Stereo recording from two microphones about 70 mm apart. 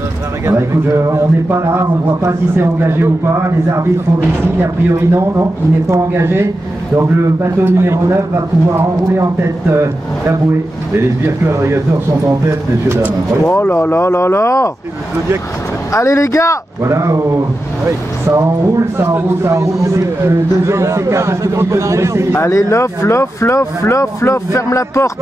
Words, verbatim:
Ah bah écoute, euh, on n'est pas là, on ne voit pas si c'est engagé ou pas. Les arbitres font des signes, a priori non, non, il n'est pas engagé. Donc le bateau numéro neuf va pouvoir enrouler en tête euh, la bouée. Et les sbires alligators sont en tête, messieurs, dames. Incroyable. Oh là là là là. Allez les gars. Voilà, oh, oui. Ça enroule, ça enroule, ça enroule. Le deuxième s'écarte un tout petit peu pour essayer. Allez, l'off, l'off, l'off, l'off, l'off, ferme la porte.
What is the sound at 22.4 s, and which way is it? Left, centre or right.
Speech, left.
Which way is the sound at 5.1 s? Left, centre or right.
Right.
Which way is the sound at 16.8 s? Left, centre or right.
Right.